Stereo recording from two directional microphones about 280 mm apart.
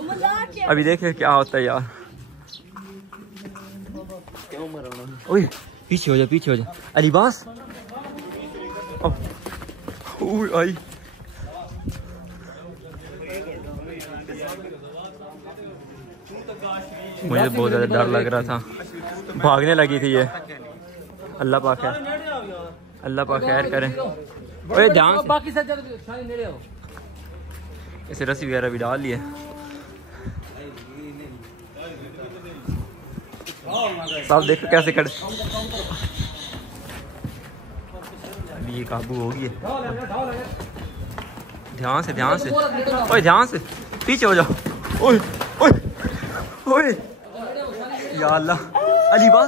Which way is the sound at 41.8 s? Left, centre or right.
Centre.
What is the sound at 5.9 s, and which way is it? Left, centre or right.
Speech, right.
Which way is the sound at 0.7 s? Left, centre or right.
Centre.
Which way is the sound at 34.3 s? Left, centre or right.
Centre.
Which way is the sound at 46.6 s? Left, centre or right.
Centre.